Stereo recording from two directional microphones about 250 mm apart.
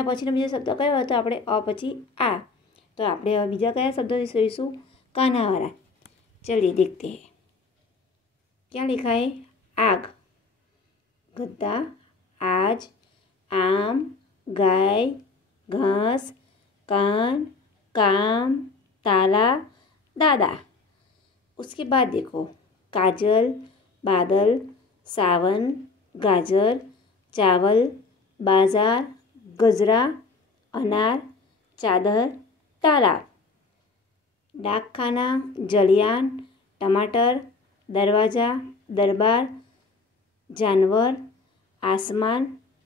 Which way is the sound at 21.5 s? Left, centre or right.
Centre.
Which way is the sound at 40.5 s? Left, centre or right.
Centre.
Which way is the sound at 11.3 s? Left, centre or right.
Left.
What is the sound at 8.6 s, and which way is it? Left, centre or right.
Speech, left.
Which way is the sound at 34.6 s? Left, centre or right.
Left.